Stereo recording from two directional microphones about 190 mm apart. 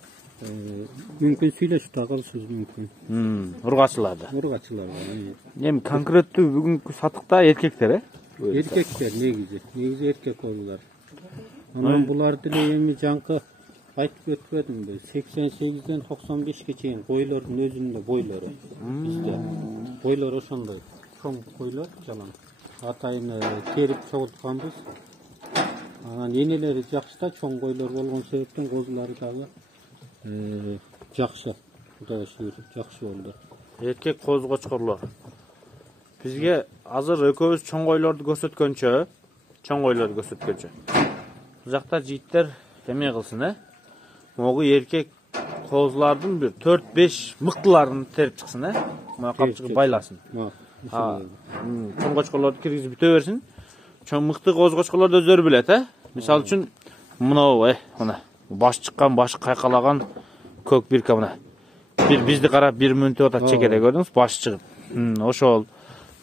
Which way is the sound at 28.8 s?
65° right (ahead or behind).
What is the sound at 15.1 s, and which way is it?
Speech, 35° right (ahead or behind).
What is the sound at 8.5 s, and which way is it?
Speech, 65° right (ahead or behind).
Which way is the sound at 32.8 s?
40° right (ahead or behind).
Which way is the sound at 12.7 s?
50° right (ahead or behind).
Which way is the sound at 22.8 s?
25° right (ahead or behind).